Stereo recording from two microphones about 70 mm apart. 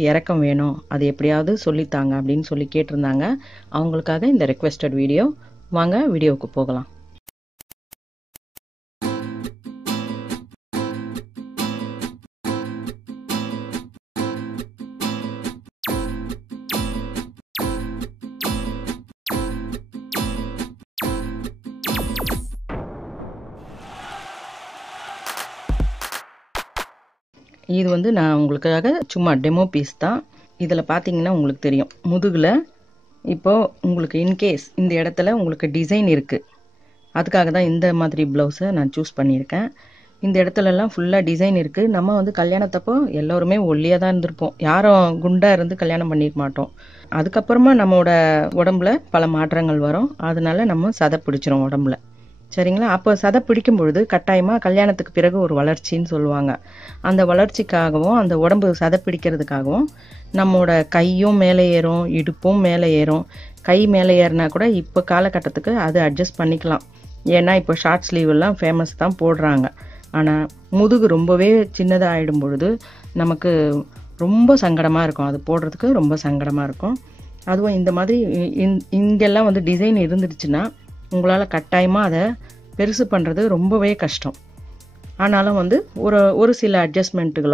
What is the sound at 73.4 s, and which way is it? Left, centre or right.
Speech, centre.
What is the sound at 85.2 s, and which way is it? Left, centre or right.
Speech, right.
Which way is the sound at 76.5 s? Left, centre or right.
Centre.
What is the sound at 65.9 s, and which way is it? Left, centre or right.
Speech, right.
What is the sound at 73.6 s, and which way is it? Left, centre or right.
Speech, centre.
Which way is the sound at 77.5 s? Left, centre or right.
Right.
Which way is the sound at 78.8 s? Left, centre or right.
Centre.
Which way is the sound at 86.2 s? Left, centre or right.
Centre.